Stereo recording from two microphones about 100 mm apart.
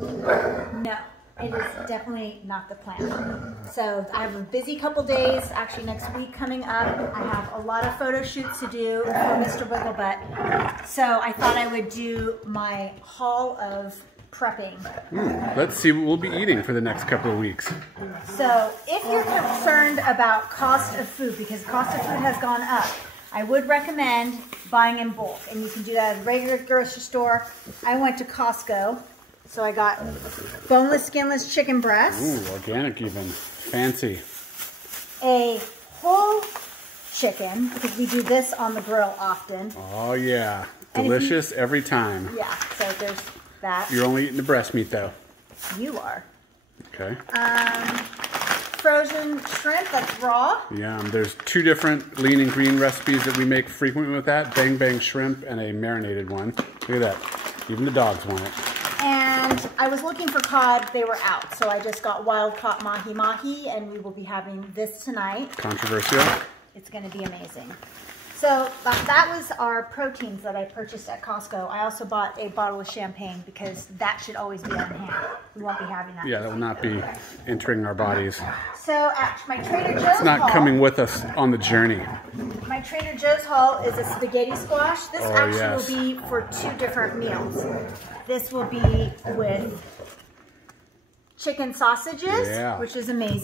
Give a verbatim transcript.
No, it is definitely not the plan. So I have a busy couple days, actually next week coming up. I have a lot of photo shoots to do for Mister Wigglebutt. So I thought I would do my haul of prepping. Mm, let's see what we'll be eating for the next couple of weeks. So if you're concerned about cost of food, because cost of food has gone up, I would recommend buying in bulk. And you can do that at a regular grocery store. I went to Costco. So I got boneless, skinless chicken breasts. Ooh, organic even. Fancy. A whole chicken, because we do this on the grill often. Oh yeah. Delicious you, every time. Yeah, so there's that. You're only eating the breast meat though. You are. Okay. Um, frozen shrimp, that's raw. Yeah, um, there's two different lean and green recipes that we make frequently with that. Bang Bang shrimp and a marinated one. Look at that. Even the dogs want it. And I was looking for cod, they were out. So I just got wild caught mahi mahi, and we will be having this tonight. Controversial. It's going to be amazing. So that, that was our proteins that I purchased at Costco. I also bought a bottle of champagne because that should always be on hand. We won't be having that. Yeah, that will not be entering our bodies. So at my Trader Joe's It's not haul, coming with us on the journey. My Trader Joe's haul is a spaghetti squash. This oh, actually yes. will be for two different meals. This will be with chicken sausages, yeah. which is amazing.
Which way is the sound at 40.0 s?
30° left (ahead or behind).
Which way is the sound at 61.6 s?
30° left (ahead or behind).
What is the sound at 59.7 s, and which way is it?
Speech, 35° left (ahead or behind).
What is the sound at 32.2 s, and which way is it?
Speech, 25° left (ahead or behind).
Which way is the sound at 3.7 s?
35° left (ahead or behind).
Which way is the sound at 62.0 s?
40° left (ahead or behind).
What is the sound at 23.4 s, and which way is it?
A woman's voice, 15° right (ahead or behind).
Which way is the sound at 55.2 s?
45° left (ahead or behind).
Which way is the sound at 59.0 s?
30° left (ahead or behind).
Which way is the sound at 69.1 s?
30° left (ahead or behind).